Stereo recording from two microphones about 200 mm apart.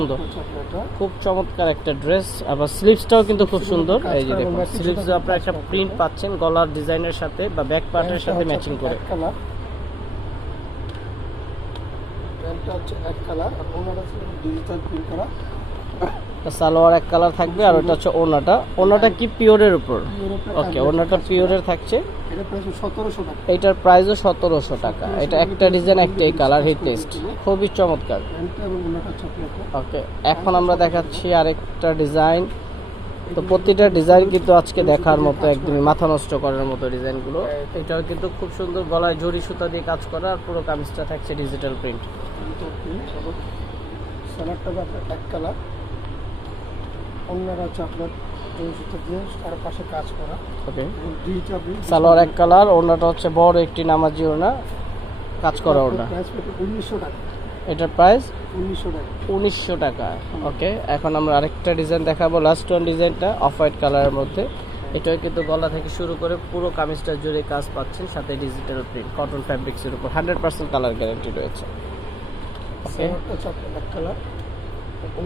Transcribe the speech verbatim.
খুব চমৎকার একটা ড্রেস, আবার স্লিভসটাও কিন্তু খুব সুন্দর। এই যে দেখুন স্লিভসে আপনারা একটা প্রিন্ট পাচ্ছেন গলার ডিজাইনের সাথে বা ব্যাক পার্টের সাথে ম্যাচিং করে। প্যান্টটা হচ্ছে এক কালার আর ওনাটা ডিজিটাল প্রিন্ট করা, সালোয়ার এক কালার থাকবে আর ওটা হচ্ছে ওনাটা। ওনাটা কি পিওরের উপর? ওকে, ওনাটা পিওরের থাকছে। এটা প্রাইস সতেরোশো টাকা। এটার প্রাইসও সতেরোশো টাকা। এটা একটা ডিজাইন একটাই কালার, হিট টেস্ট, খুবই চমৎকার। ওকে, এখন আমরা দেখাচ্ছি আরেকটা ডিজাইন। তো প্রতিটা ডিজাইন কিন্তু আজকে দেখার মতো, একদমই মাথা নষ্ট করার মতো ডিজাইনগুলো। এটাও কিন্তু খুব সুন্দর, গলায় জরি সুতা দিয়ে কাজ করা আর পুরো কামিজটা থাকছে ডিজিটাল প্রিন্ট। সালোয়ারটা এক কালার, ওনাটা হচ্ছে আপনার আর পাশে কাজ করা। ওকে, সালোয়ার এক কালার, ওনাটা হচ্ছে বড় একটি নামাজি ওনা, কাজ করা ওনা। উনিশশো টাকা। এটার প্রাইস উনিশশো টাকা। উনিশশো টাকা। ওকে, এখন আমরা আরেকটা ডিজাইন দেখাবো, লাস্ট ওয়ান ডিজাইনটা অফ হোয়াইট কালারের মধ্যে। এটাও কিন্তু গলা থেকে শুরু করে পুরো কামিজটা জুড়ে কাজ পাচ্ছেন, সাথে ডিজিটাল প্রিন্ট, কটন ফ্যাব্রিক্সের উপর হান্ড্রেড পার্সেন্ট কালার গ্যারান্টি রয়েছে। ওকে, কালার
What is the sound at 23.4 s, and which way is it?
Speech, 20° left (ahead or behind).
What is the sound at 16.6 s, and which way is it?
Speech, 20° left (ahead or behind).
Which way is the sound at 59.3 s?
20° left (ahead or behind).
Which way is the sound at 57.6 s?
20° left (ahead or behind).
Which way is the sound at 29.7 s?
20° left (ahead or behind).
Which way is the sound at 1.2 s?
20° left (ahead or behind).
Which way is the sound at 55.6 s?
15° left (ahead or behind).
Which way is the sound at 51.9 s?
20° left (ahead or behind).